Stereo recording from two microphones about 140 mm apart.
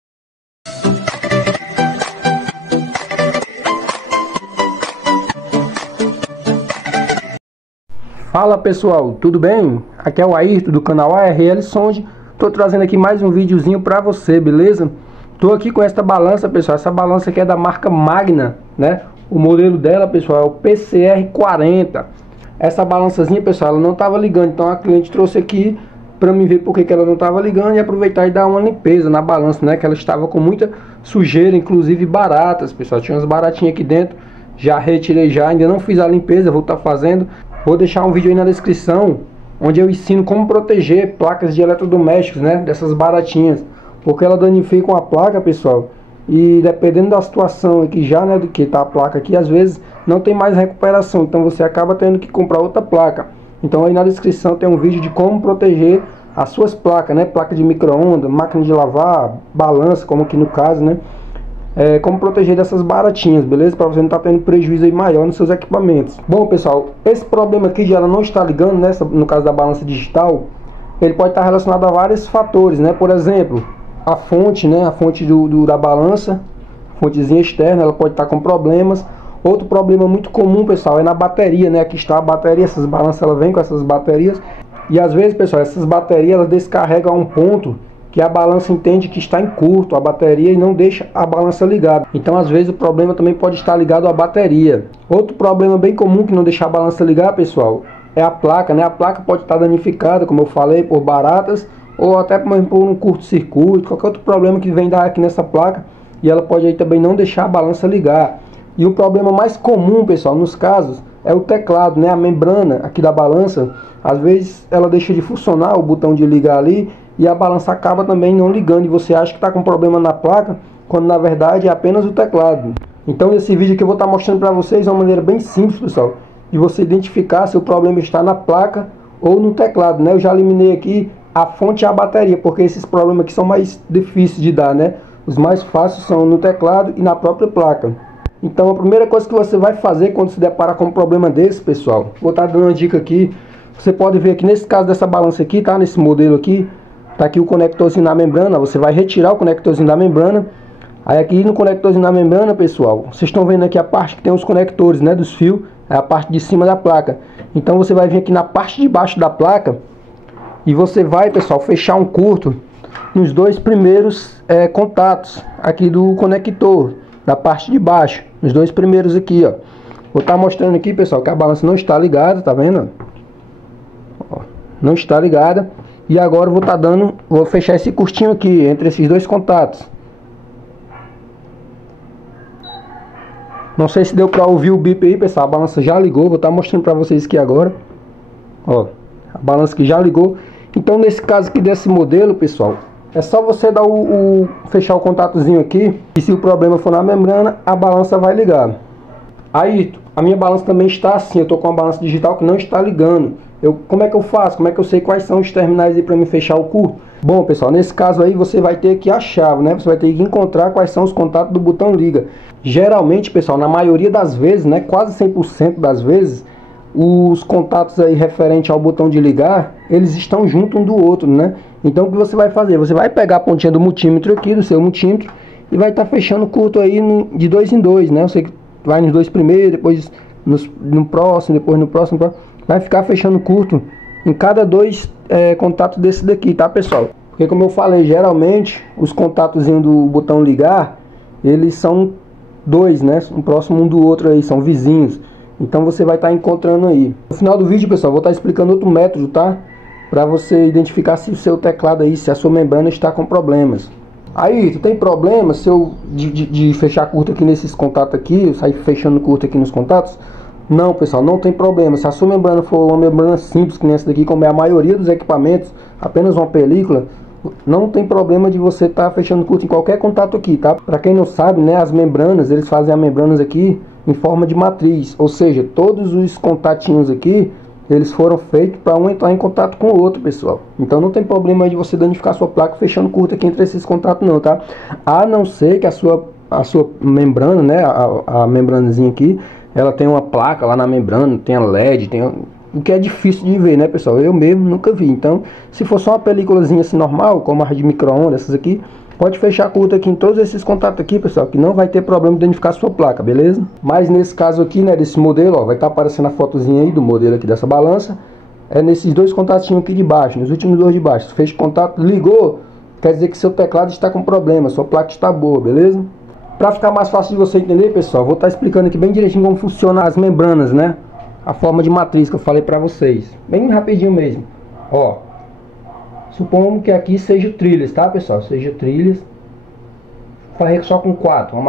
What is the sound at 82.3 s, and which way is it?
Speech, 15° left (ahead or behind).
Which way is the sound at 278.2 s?
20° left (ahead or behind).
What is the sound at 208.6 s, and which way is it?
Speech, 40° left (ahead or behind).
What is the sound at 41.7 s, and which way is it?
Speech, 15° left (ahead or behind).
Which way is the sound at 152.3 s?
Centre (ahead or behind).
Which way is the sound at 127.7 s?
5° left (ahead or behind).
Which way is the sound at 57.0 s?
20° left (ahead or behind).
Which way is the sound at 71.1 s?
20° left (ahead or behind).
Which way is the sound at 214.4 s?
40° left (ahead or behind).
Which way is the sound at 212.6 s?
10° left (ahead or behind).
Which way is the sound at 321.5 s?
35° left (ahead or behind).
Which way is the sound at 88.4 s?
15° left (ahead or behind).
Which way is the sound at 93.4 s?
20° left (ahead or behind).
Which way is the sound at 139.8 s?
Centre (ahead or behind).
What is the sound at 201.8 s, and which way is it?
Speech, 15° left (ahead or behind).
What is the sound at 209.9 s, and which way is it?
Speech, 25° left (ahead or behind).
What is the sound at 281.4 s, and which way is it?
Speech, 45° left (ahead or behind).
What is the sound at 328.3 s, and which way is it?
Speech, 65° left (ahead or behind).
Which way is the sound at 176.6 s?
Centre (ahead or behind).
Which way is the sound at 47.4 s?
20° left (ahead or behind).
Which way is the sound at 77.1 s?
15° left (ahead or behind).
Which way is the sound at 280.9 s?
30° left (ahead or behind).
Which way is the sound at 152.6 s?
20° left (ahead or behind).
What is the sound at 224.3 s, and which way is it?
Speech, 20° left (ahead or behind).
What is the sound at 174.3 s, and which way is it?
Speech, 5° left (ahead or behind).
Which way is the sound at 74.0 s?
25° left (ahead or behind).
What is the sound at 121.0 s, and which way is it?
Speech, 20° left (ahead or behind).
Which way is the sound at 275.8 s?
20° left (ahead or behind).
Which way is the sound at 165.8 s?
5° left (ahead or behind).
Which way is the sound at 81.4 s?
40° left (ahead or behind).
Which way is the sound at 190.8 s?
35° left (ahead or behind).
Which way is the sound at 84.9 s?
15° left (ahead or behind).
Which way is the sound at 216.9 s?
25° left (ahead or behind).